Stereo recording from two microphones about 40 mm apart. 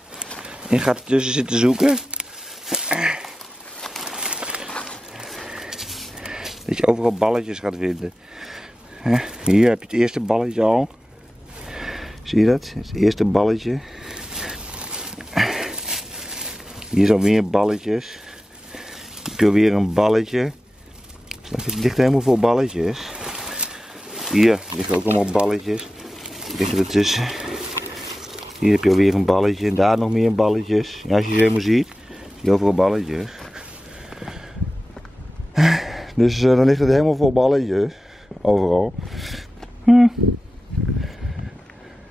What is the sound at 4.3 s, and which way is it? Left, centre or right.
Run, right.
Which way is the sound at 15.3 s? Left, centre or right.
Centre.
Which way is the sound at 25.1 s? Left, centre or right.
Right.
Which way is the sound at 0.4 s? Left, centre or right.
Right.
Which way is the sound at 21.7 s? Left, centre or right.
Centre.